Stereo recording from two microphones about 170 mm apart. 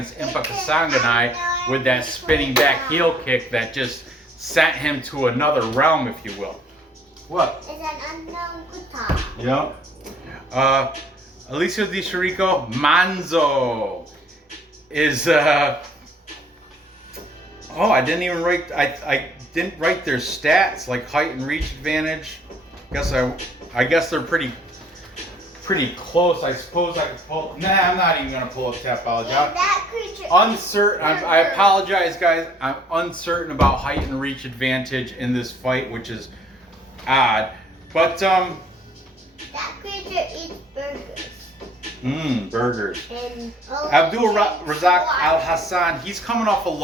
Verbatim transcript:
Impa Kasanganay with that spinning back heel kick that just sent him to another realm, if you will. What? It's an unknown kuta. Yep. Uh, Alicia Di Chirico, Manzo is. Uh, oh, I didn't even write. I I didn't write their stats like height and reach advantage. Guess I I guess they're pretty pretty close. I suppose I could pull. Nah, I'm not even gonna pull up Tapology. Yeah, that creature. Uncertain. I, I apologize, guys. I'm uncertain about height and reach advantage in this fight, which is odd. But um. That creature eats burgers. Mmm, burgers. And Abdul Razak Al Hassan. He's coming off a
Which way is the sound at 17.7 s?
Centre (ahead or behind).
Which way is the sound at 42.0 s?
Centre (ahead or behind).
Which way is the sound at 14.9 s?
5° right (ahead or behind).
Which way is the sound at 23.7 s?
Centre (ahead or behind).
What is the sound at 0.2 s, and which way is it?
Speech, 5° left (ahead or behind).